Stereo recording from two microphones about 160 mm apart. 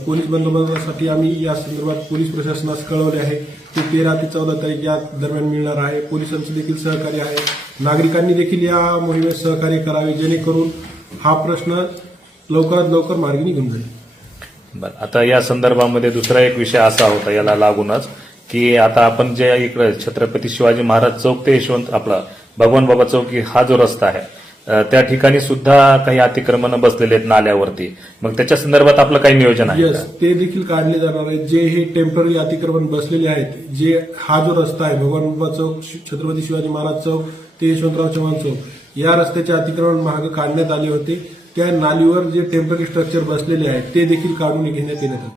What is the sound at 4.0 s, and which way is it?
A man's voice, 25° right (ahead or behind).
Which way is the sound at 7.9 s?
30° right (ahead or behind).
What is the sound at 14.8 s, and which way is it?
Speech, 5° right (ahead or behind).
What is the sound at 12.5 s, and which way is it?
A man's voice, 25° right (ahead or behind).